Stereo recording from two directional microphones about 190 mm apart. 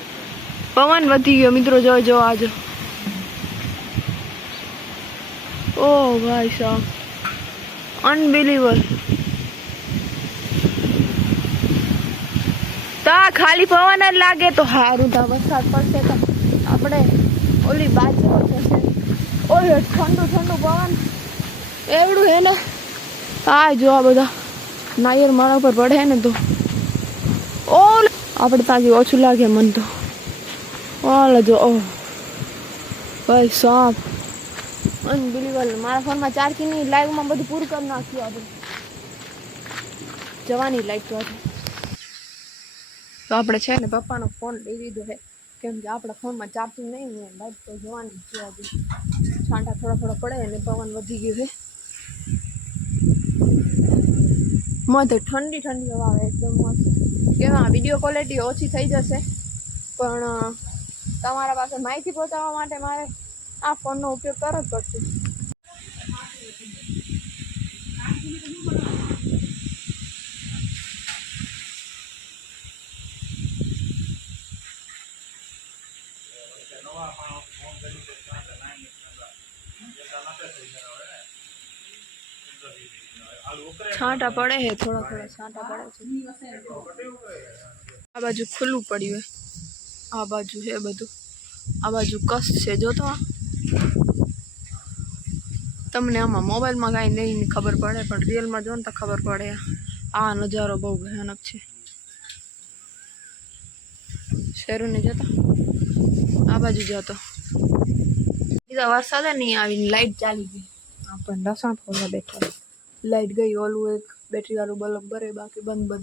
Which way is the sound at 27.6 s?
5° left (ahead or behind).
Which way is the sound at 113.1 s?
15° left (ahead or behind).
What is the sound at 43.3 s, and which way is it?
Speech, 20° left (ahead or behind).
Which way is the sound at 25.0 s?
20° left (ahead or behind).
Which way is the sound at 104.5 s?
10° left (ahead or behind).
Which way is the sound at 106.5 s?
5° left (ahead or behind).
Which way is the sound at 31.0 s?
5° right (ahead or behind).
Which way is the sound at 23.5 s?
Centre (ahead or behind).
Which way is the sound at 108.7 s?
5° left (ahead or behind).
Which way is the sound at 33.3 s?
30° right (ahead or behind).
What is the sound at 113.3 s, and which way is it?
Speech, centre (ahead or behind).